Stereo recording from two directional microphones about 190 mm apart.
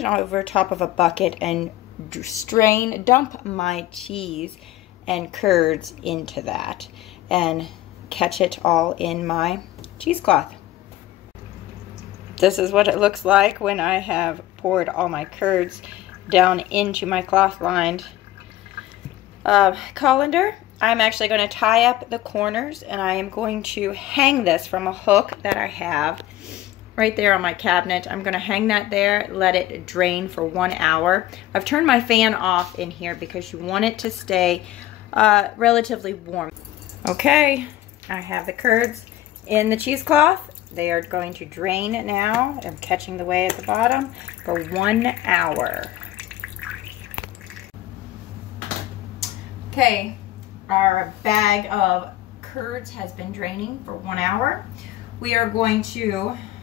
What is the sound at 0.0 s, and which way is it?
Speech, centre (ahead or behind).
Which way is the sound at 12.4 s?
Centre (ahead or behind).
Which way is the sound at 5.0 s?
Centre (ahead or behind).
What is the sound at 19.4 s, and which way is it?
A woman's voice, centre (ahead or behind).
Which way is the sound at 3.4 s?
Centre (ahead or behind).